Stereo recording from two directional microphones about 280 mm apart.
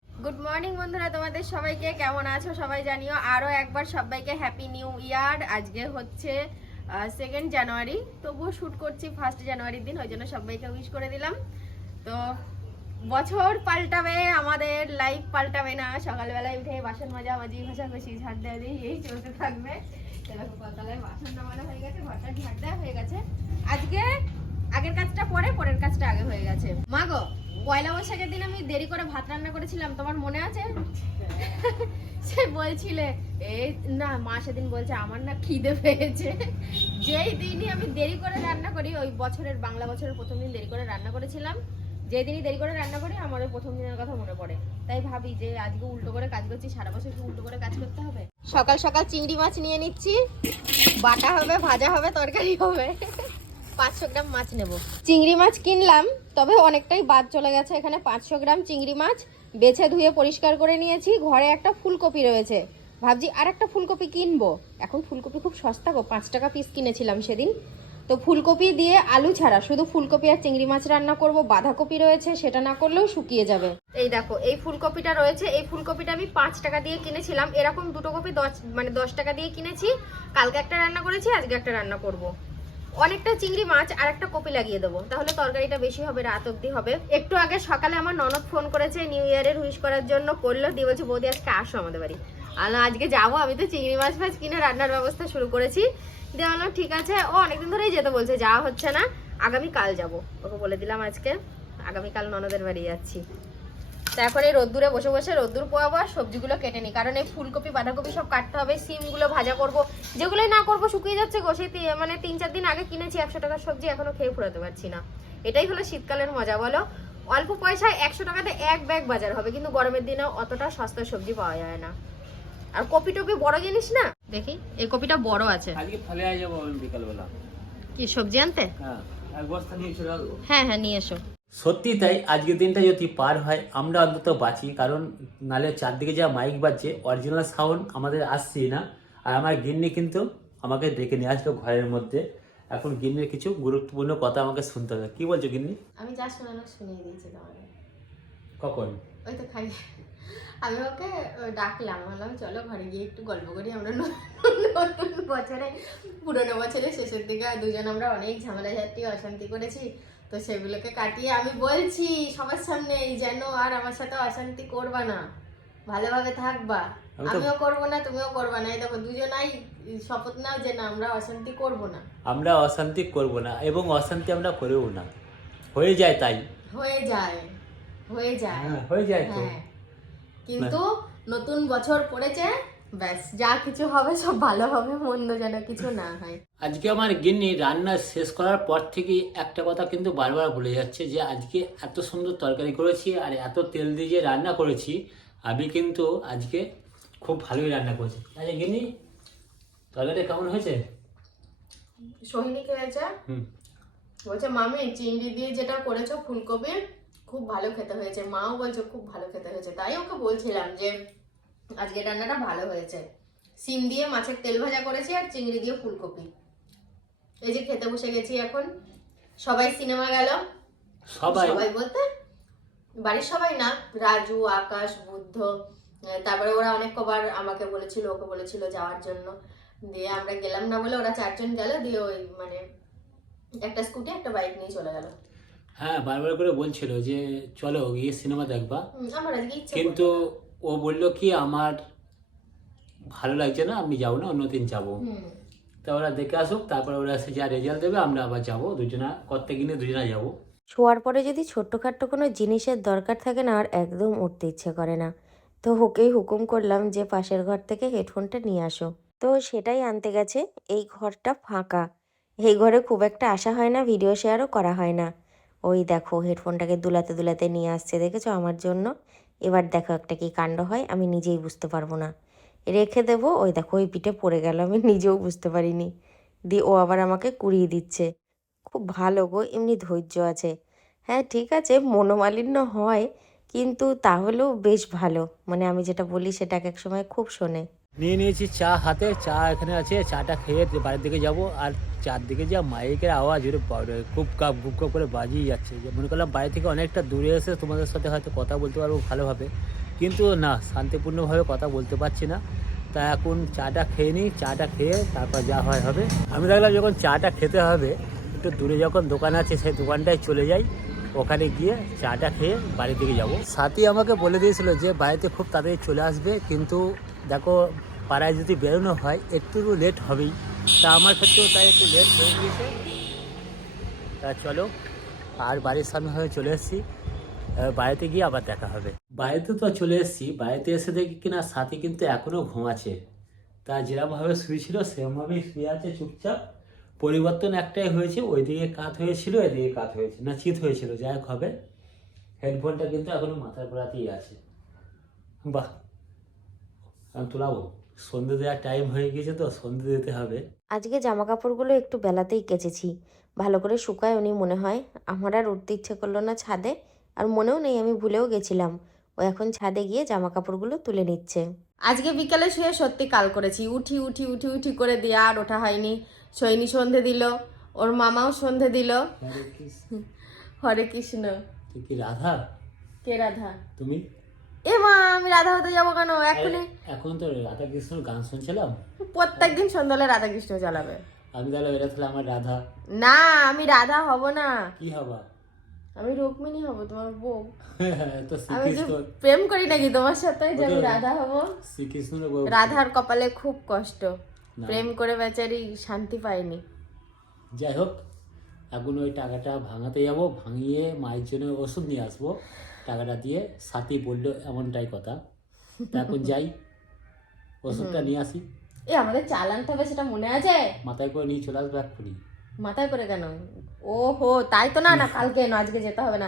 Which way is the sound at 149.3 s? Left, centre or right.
Centre.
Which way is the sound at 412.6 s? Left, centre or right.
Centre.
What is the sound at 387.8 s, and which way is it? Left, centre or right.
A child's voice, centre.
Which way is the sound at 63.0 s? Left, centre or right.
Right.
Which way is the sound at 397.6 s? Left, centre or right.
Centre.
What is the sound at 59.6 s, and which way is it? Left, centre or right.
Speech, right.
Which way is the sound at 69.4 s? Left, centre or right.
Right.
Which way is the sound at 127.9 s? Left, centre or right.
Centre.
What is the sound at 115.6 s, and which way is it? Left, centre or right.
A woman's voice, centre.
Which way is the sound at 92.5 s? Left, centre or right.
Centre.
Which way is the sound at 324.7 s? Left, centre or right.
Left.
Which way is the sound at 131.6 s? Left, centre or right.
Centre.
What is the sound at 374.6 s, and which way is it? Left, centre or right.
A child's voice, centre.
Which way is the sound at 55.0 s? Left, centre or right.
Right.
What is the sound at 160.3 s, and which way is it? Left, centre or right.
A woman's voice, centre.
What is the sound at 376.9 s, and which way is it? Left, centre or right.
Speech, centre.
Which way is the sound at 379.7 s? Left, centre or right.
Centre.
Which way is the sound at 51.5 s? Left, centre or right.
Centre.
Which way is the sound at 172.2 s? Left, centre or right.
Centre.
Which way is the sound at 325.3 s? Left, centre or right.
Centre.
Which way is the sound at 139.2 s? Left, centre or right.
Centre.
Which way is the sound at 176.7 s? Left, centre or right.
Centre.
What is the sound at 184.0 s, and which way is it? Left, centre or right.
A woman's voice, centre.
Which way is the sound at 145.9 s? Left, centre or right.
Centre.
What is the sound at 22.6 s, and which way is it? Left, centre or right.
A woman's voice, centre.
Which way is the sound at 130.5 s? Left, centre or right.
Centre.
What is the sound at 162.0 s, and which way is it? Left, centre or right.
A woman's voice, centre.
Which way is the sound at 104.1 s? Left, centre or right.
Centre.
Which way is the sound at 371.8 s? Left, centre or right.
Centre.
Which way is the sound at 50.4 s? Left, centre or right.
Centre.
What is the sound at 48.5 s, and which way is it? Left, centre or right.
Speech, centre.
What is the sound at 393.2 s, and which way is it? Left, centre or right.
Speech, centre.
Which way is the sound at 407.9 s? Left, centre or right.
Centre.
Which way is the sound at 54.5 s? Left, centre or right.
Centre.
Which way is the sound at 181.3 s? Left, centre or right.
Centre.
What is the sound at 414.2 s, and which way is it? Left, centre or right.
Speech, centre.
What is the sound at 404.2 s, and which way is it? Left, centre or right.
Speech, left.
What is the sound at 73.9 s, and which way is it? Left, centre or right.
A woman's voice, centre.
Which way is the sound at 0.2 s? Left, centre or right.
Centre.